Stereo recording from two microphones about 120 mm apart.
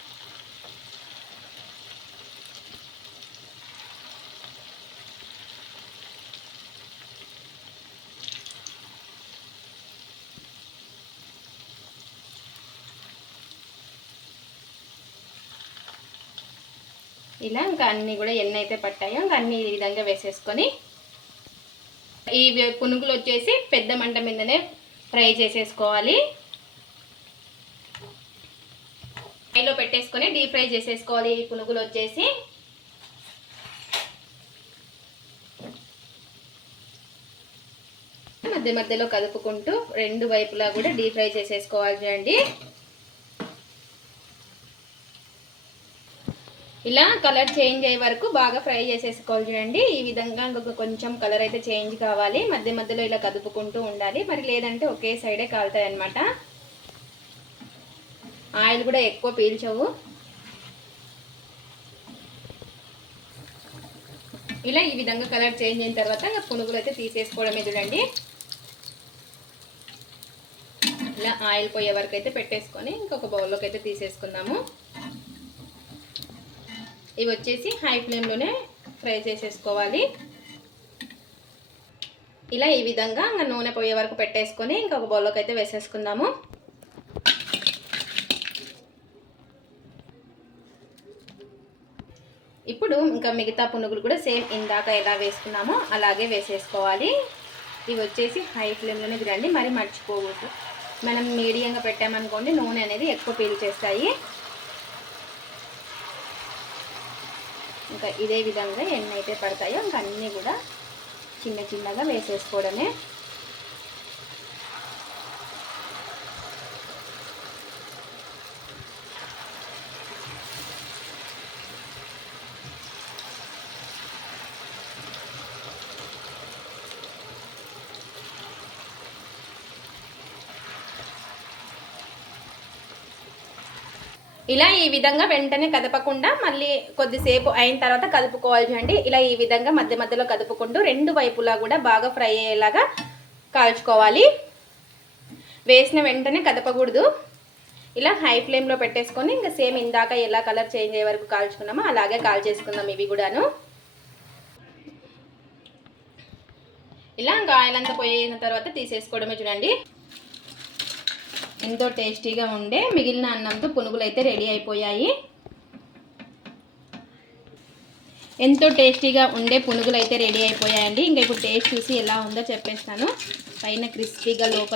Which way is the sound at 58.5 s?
50° left (ahead or behind).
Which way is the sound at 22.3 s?
45° left (ahead or behind).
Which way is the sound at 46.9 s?
50° left (ahead or behind).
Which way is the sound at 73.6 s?
80° left.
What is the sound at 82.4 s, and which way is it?
A woman's voice, 25° left (ahead or behind).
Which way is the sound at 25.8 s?
65° left (ahead or behind).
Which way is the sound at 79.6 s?
65° left (ahead or behind).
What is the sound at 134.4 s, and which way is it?
A woman's voice, centre (ahead or behind).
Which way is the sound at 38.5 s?
50° left (ahead or behind).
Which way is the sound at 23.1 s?
80° left.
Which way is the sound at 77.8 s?
65° left (ahead or behind).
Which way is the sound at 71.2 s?
80° left.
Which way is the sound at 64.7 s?
65° left (ahead or behind).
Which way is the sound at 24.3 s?
65° left (ahead or behind).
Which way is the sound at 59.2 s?
30° left (ahead or behind).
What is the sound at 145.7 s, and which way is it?
A woman's voice, 5° right (ahead or behind).